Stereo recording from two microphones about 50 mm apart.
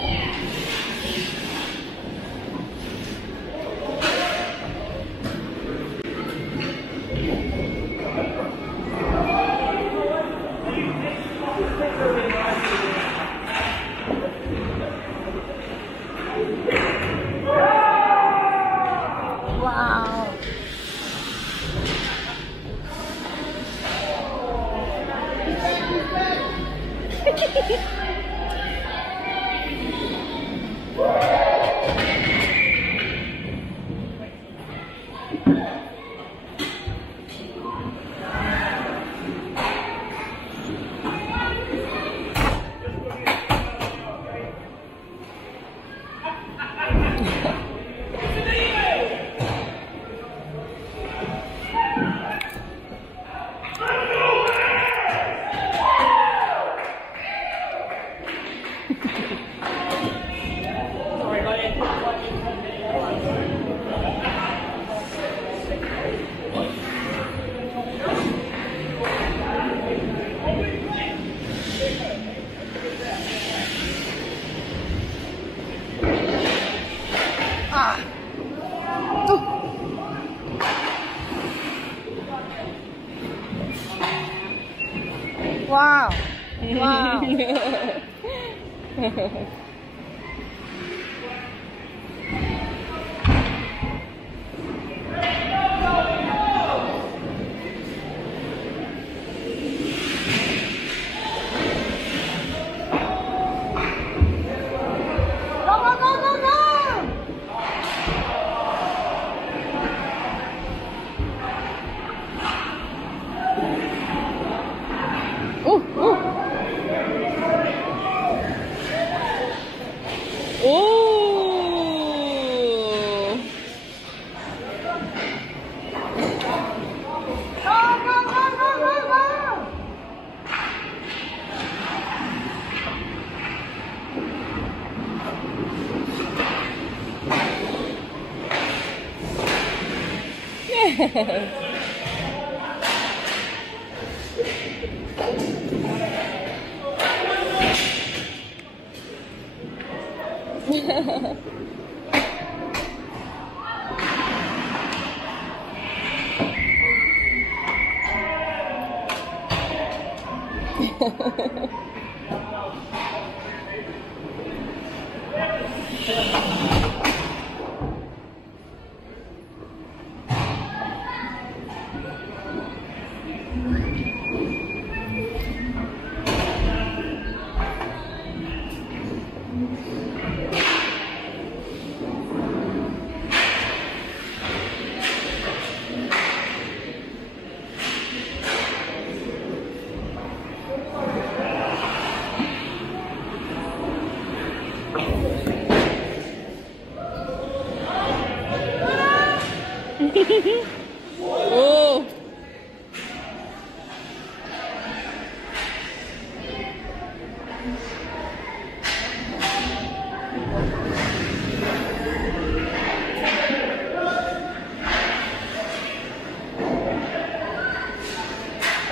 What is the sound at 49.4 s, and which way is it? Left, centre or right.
Music, right.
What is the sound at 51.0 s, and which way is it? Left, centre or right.
Train, right.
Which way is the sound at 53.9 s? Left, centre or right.
Right.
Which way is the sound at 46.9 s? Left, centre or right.
Right.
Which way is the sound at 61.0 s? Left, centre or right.
Right.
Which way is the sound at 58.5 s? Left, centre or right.
Right.